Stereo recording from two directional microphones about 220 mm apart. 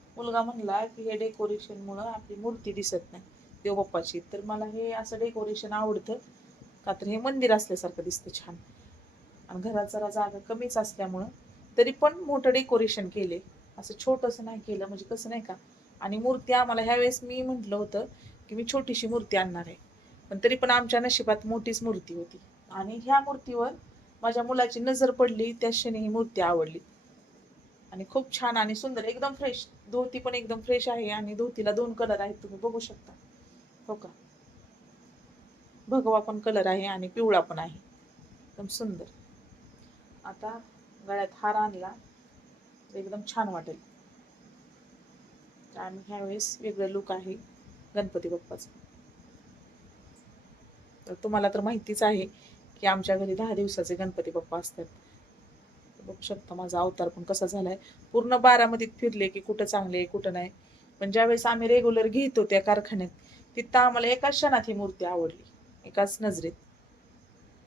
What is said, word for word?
मुलगा म्हणला की हे डेकोरेशनमुळं आपली मूर्ती दिसत नाही देवबाप्पाची. तर मला हे असं डेकोरेशन आवडतं का तर हे मंदिर असल्यासारखं दिसतं छान. आणि घरात जरा जागा कमीच असल्यामुळं तरी पण मोठं डेकोरेशन केले, असं छोटंसं नाही केलं. म्हणजे कसं नाही का. आणि मूर्ती आम्हाला ह्यावेळेस मी म्हटलं होतं की मी छोटीशी मूर्ती आणणार आहे, पण तरी पण आमच्या नशिबात मोठीच मूर्ती होती. आणि ह्या मूर्तीवर माझ्या मुलाची नजर पडली, त्या क्षणी ही मूर्ती आवडली. आणि खूप छान आणि सुंदर, एकदम फ्रेश. धोती पण एकदम फ्रेश आहे आणि धोतीला दोन कलर आहेत, तुम्ही बघू शकता. हो का, भगवा पण कलर आहे आणि पिवळा पण आहे, एकदम सुंदर. आता गळ्यात हार आणला एकदम छान वाटेल. आणि ह्यावेळेस वेगळं लुक आहे गणपती बाप्पाचं. तर तुम्हाला तर माहितीच आहे की आमच्या घरी दहा दिवसाचे गणपती बाप्पा असतात. बघू शकता माझा अवतार पण कसा झालाय. पूर्ण बारामतीत फिरले की कुठं चांगले कुठं नाही, पण ज्यावेळेस आम्ही रेग्युलर घेतो त्या कारखान्यात तिथं आम्हाला एकाच क्षणात ही मूर्ती आवडली, एकाच नजरेत.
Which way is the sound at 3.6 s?
10° left (ahead or behind).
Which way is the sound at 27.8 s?
10° left (ahead or behind).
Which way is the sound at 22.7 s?
15° left (ahead or behind).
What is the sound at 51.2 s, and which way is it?
Speech, 15° left (ahead or behind).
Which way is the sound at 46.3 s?
35° left (ahead or behind).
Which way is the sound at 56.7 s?
15° left (ahead or behind).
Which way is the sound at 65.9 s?
15° left (ahead or behind).